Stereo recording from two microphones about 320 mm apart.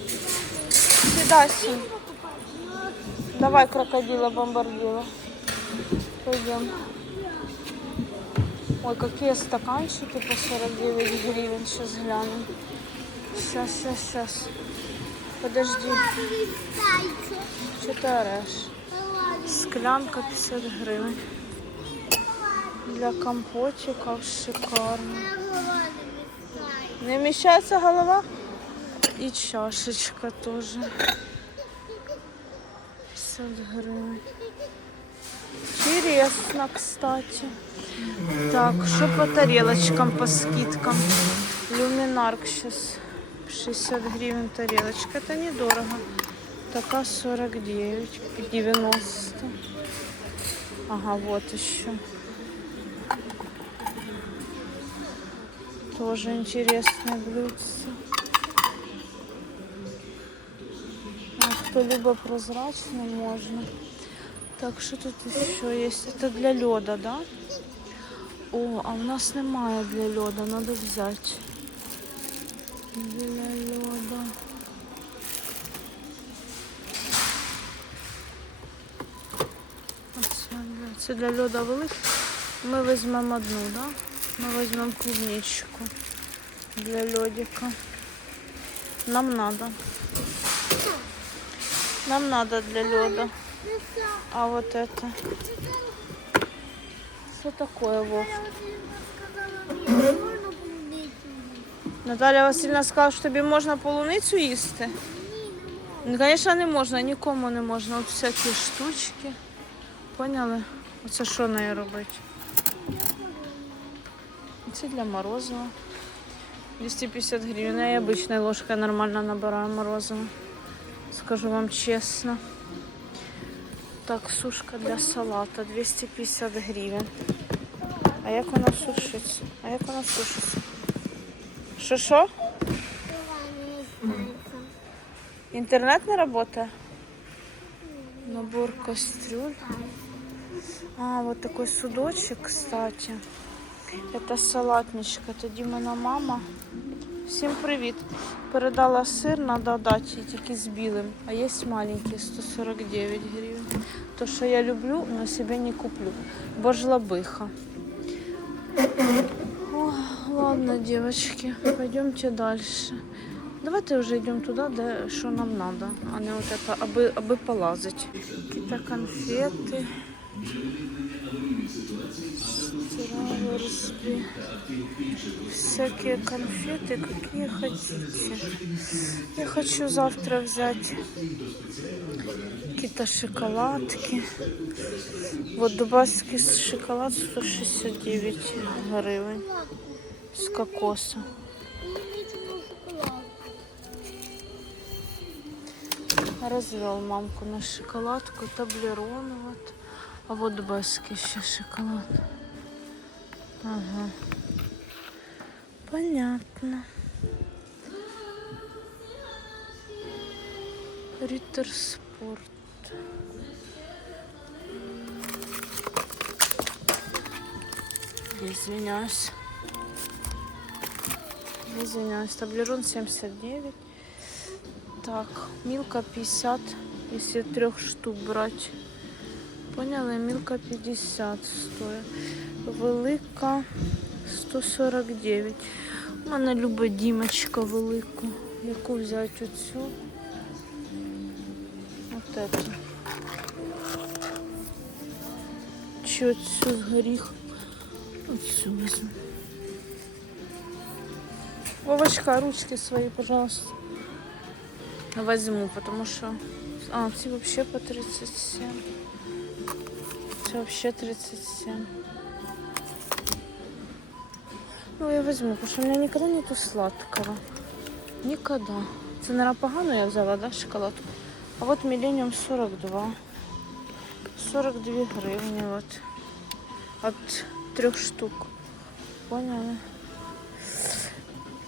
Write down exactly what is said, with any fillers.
Сюда, Сим. Давай крокодила-бомбардила. Пойдем. Ой, какие стаканчики по сорок девять гривен. Сейчас гляну. Сейчас, сейчас, сейчас. Подожди. Что ты орешь? Склянка пятьдесят гривен. Для компотиков шикарно. Не вмещается голова? И чашечка тоже. пятьдесят гривен. Интересно, кстати. Так, что по тарелочкам, по скидкам? Люминарк сейчас шестьдесят гривен тарелочка. Это недорого. Такая сорок девять, девяносто. Ага, вот еще. Тоже интересные блюдца. А кто либо прозрачный можно. Так, что тут еще есть? Это для лёда, да? О, а у нас немає для лёда, надо взять. Для лёда. Це для льода великий. Ми візьмемо одну, да? Ми візьмемо клубничку для льодика. Нам надо. Нам надо для льода. А вот это. Что такое, Вов? Наталя Васильівна сказала, що тобі можна полуницю їсти? Ну, звісно, не можна, нікому не можна. Ось всякі штучки. Поняли? Оце що нею робити? Це для морозива. двести пятьдесят гривен. Я обычной ложкой нормально набираю морозиво. Скажу вам честно. Так, сушка для салата. двести пятьдесят гривен. А як вона сушиться? А як вона сушиться? Що-що? Интернет не работает? Набор кастрюль. А, вот такой судочек, кстати. Это салатничка. Это Дімина мама. Всім привіт. Передала сир, надо дати тільки з білим. А є маленький, сто сорок девять гривен. То, що я люблю, но себе не куплю. Бо жлобиха. О, ладно, девочки, пойдемте дальше. Давайте вже йдемо туди, де що нам надо, а не от це, аби, аби полазити. Якісь конфети. Стиралерсби. Всякие конфеты, какие хотите. Я хочу завтра взять какие-то шоколадки. Вот дубайский шоколад сто шестьдесят девять гривен с кокоса. Развел мамку на шоколадку, таблерон вот. А вот дубайский еще шоколад. Ага. Понятно. Риттер Спорт. Извиняюсь. Извиняюсь. Таблерон семьдесят девять. Так, Милка пятьдесят, если трех штук брать. Поняли? Милка пятьдесят стоит. Велика сто сорок девять. У мене любить Дімочка велику. Яку взяти оцю? Ось эту. Чи оцю з горіхом? Оцю візьму. Вовочка, ручки свої, пожалуйста. Возьму, потому что... А, ці вообще по тридцать семь. Ці вообще тридцать семь. Ну, я возьму, потому что у меня никогда нету сладкого. Никогда. Это, наверное, погано я взяла, да, шоколадку? А вот Millennium сорок два. сорок две гривни, вот. От трех штук. Поняли?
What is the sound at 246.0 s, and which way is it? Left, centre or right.
Music, centre.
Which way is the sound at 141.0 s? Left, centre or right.
Centre.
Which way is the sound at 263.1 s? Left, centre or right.
Centre.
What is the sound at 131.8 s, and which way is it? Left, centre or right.
Speech, centre.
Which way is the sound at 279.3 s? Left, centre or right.
Centre.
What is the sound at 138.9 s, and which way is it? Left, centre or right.
Speech, centre.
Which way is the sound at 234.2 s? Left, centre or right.
Centre.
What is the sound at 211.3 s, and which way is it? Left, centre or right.
Speech, centre.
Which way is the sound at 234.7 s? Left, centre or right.
Centre.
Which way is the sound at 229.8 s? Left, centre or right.
Centre.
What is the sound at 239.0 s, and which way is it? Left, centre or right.
Speech, centre.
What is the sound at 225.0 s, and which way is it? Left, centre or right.
Speech, centre.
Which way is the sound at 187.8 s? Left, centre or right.
Centre.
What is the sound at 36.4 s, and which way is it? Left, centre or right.
Speech, centre.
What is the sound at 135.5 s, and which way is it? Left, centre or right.
Speech, centre.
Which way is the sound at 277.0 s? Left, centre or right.
Centre.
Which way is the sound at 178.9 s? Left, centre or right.
Centre.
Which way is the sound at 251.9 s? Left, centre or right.
Centre.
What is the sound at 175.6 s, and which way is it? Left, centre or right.
Speech, centre.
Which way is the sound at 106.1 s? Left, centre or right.
Centre.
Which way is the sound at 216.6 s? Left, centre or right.
Centre.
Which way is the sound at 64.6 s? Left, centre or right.
Centre.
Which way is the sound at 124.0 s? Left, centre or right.
Centre.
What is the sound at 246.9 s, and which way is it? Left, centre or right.
Speech, centre.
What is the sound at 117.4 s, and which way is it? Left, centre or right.
Speech, centre.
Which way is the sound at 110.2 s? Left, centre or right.
Centre.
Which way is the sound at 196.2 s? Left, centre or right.
Centre.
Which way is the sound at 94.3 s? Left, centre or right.
Centre.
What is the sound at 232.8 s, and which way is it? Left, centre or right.
Speech, centre.